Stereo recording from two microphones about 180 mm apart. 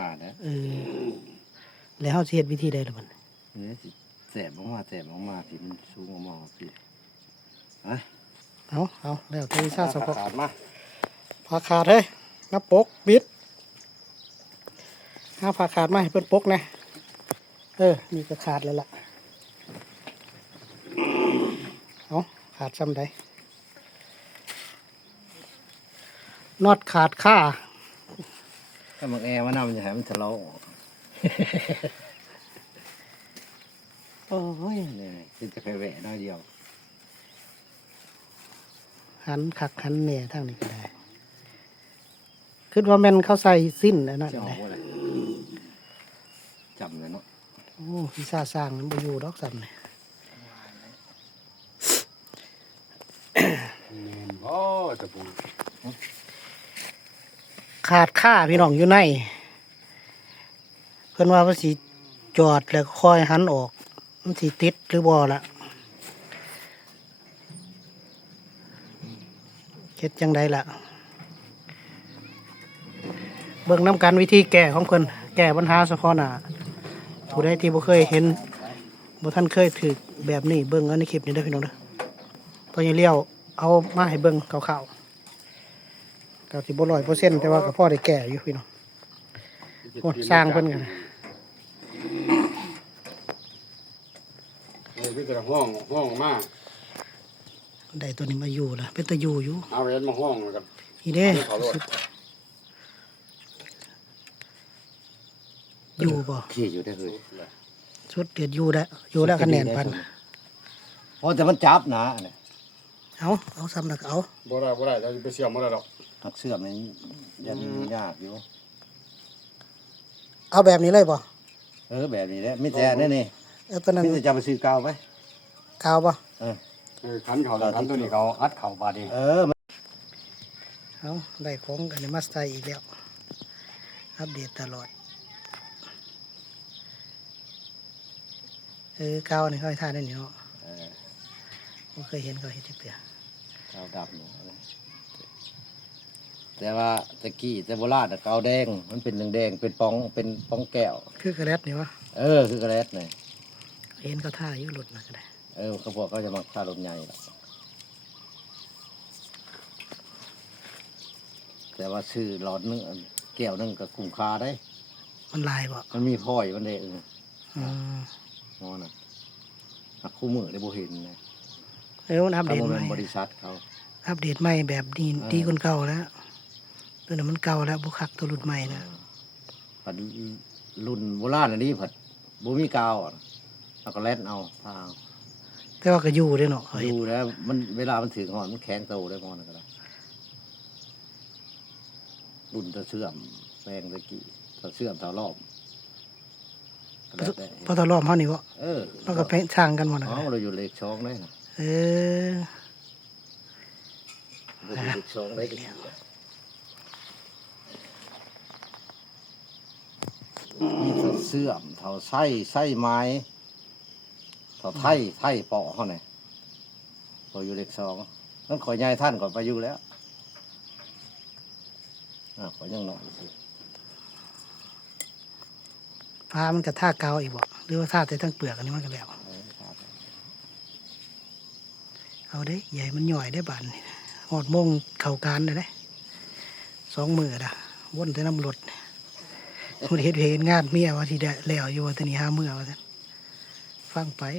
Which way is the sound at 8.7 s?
Centre (ahead or behind).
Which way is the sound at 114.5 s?
45° left (ahead or behind).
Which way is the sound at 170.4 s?
25° left (ahead or behind).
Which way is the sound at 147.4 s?
25° left (ahead or behind).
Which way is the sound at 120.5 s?
Centre (ahead or behind).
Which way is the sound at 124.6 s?
20° left (ahead or behind).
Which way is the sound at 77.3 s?
10° right (ahead or behind).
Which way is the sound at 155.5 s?
25° left (ahead or behind).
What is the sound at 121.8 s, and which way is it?
Speech, 30° left (ahead or behind).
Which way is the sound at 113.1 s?
Centre (ahead or behind).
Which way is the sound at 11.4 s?
Centre (ahead or behind).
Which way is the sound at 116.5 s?
25° left (ahead or behind).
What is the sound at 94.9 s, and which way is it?
Speech, 50° left (ahead or behind).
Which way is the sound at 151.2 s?
10° right (ahead or behind).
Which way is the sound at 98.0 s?
5° right (ahead or behind).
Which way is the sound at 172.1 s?
5° right (ahead or behind).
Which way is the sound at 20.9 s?
35° left (ahead or behind).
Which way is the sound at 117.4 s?
40° left (ahead or behind).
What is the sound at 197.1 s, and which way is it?
Speech, 10° right (ahead or behind).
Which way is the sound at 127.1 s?
35° left (ahead or behind).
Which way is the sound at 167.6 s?
5° right (ahead or behind).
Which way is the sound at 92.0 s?
25° left (ahead or behind).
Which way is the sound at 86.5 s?
10° right (ahead or behind).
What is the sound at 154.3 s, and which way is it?
Speech, 5° right (ahead or behind).